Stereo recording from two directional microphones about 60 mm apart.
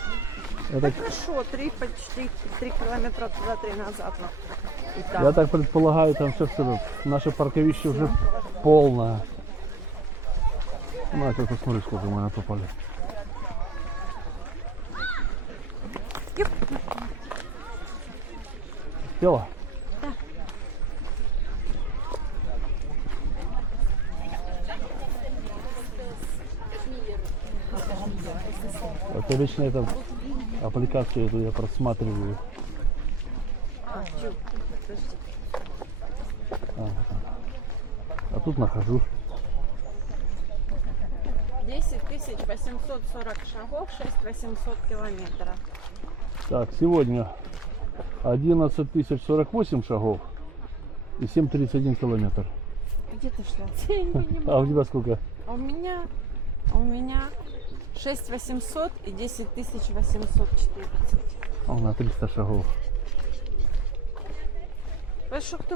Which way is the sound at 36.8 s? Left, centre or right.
Right.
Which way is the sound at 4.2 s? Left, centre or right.
Right.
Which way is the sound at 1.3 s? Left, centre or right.
Right.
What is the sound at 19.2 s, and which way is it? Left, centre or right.
Speech, right.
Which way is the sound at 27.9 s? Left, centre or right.
Right.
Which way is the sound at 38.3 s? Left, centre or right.
Right.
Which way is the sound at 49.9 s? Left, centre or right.
Right.